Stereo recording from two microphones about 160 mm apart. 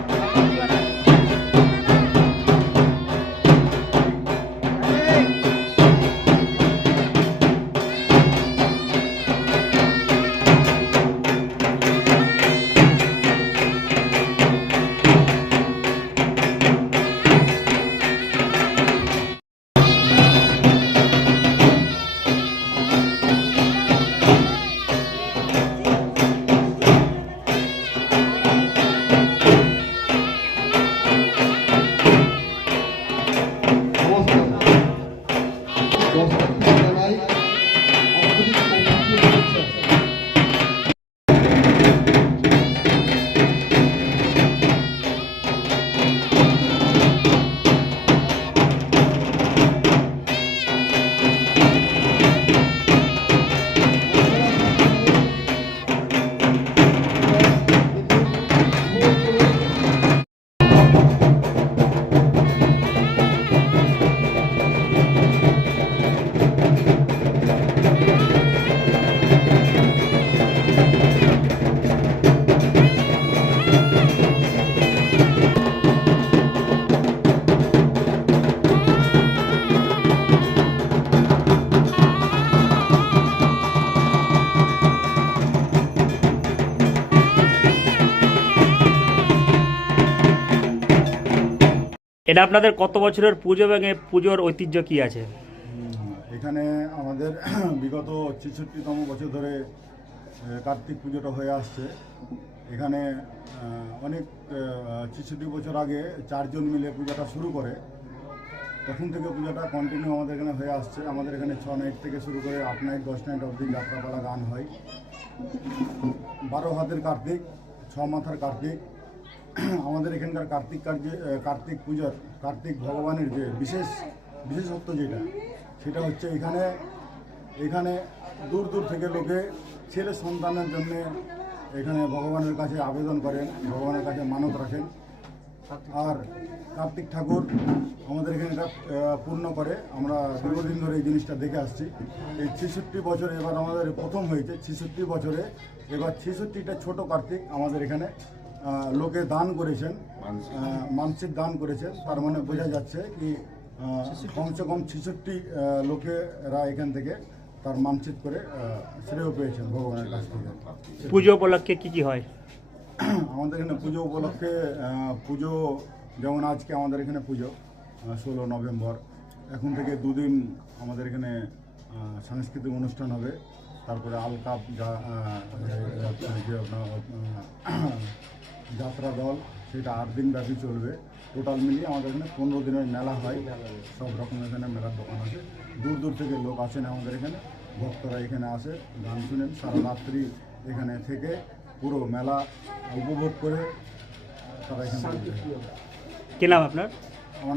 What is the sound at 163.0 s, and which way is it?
Speech, 20° right (ahead or behind).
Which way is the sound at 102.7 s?
20° right (ahead or behind).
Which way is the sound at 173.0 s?
Centre (ahead or behind).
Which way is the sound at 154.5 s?
15° right (ahead or behind).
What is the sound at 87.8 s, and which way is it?
Music, 60° right (ahead or behind).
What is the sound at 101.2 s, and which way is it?
Speech, 15° right (ahead or behind).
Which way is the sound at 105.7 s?
15° right (ahead or behind).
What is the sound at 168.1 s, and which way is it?
Speech, 15° right (ahead or behind).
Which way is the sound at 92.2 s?
10° right (ahead or behind).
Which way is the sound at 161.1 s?
5° right (ahead or behind).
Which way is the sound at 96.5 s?
20° right (ahead or behind).